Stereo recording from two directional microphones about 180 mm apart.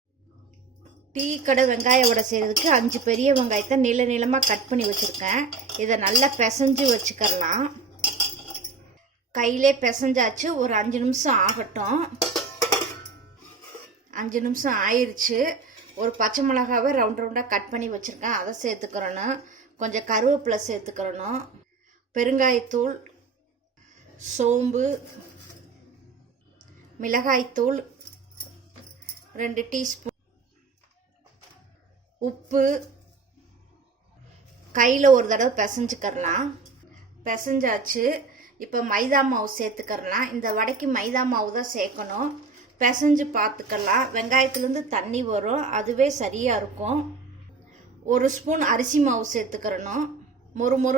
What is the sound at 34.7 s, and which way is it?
A woman's voice, 45° right (ahead or behind).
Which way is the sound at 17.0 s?
50° right (ahead or behind).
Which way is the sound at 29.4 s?
45° right (ahead or behind).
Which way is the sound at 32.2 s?
45° right (ahead or behind).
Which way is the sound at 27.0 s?
50° right (ahead or behind).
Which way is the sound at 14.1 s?
45° right (ahead or behind).